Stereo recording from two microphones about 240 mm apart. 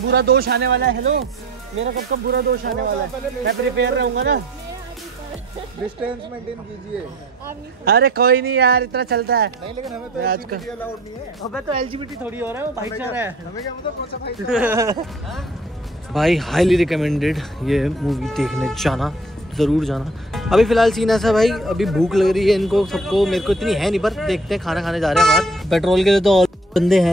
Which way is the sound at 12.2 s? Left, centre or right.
Centre.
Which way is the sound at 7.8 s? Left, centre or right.
Right.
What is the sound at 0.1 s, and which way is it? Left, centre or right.
Speech, right.